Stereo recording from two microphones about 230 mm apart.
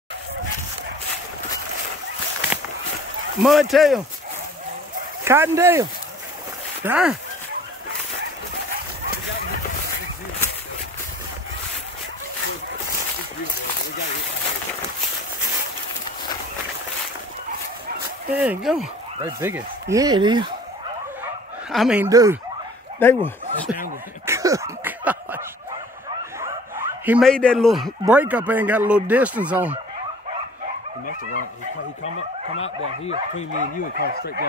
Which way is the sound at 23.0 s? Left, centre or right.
Centre.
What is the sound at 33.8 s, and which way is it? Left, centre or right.
Speech, left.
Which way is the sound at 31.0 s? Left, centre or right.
Left.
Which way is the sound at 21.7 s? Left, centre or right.
Centre.